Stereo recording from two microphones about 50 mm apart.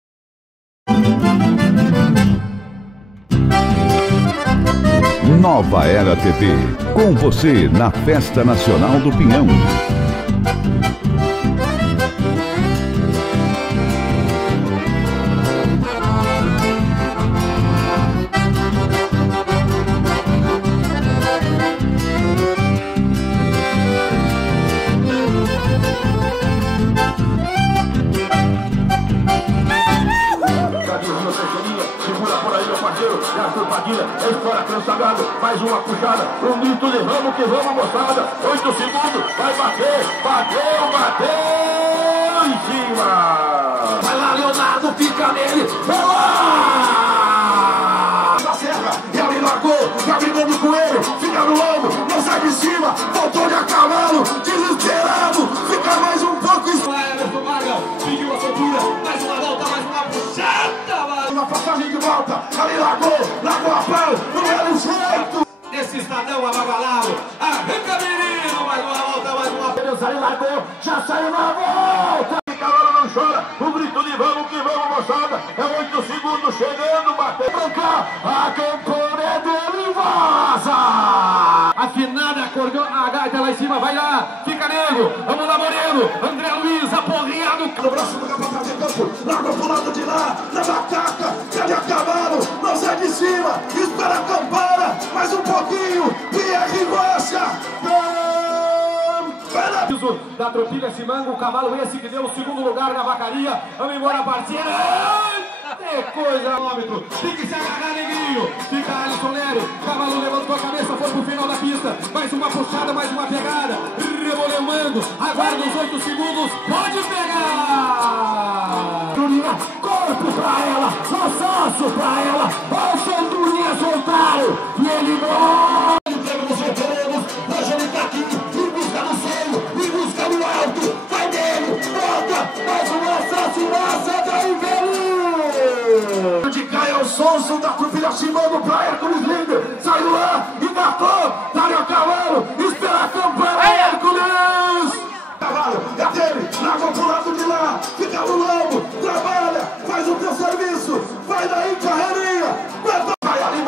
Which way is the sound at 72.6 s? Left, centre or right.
Right.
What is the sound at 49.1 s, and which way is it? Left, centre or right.
Music, right.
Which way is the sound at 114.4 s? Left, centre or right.
Right.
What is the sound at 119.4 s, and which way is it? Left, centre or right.
Music, right.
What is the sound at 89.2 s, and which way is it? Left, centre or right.
Music, centre.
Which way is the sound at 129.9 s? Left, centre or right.
Centre.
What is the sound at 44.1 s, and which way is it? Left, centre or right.
Music, right.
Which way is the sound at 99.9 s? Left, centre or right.
Right.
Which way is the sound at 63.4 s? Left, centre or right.
Right.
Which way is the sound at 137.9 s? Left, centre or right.
Right.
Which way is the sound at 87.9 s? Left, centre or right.
Right.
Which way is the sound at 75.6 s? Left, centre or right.
Right.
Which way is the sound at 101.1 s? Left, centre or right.
Right.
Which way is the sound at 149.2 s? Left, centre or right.
Centre.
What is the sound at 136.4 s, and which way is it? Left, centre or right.
Music, right.